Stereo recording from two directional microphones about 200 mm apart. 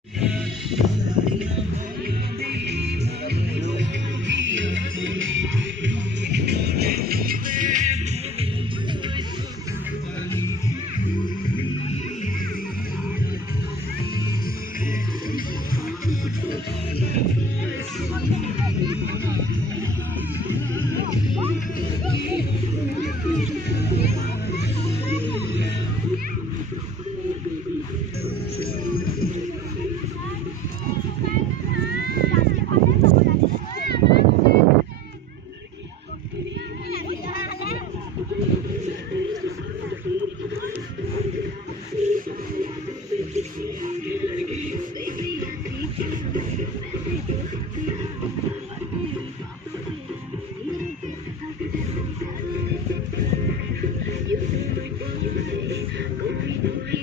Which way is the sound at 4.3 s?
65° right (ahead or behind).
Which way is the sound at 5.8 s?
60° right (ahead or behind).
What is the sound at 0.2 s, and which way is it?
Music, 5° right (ahead or behind).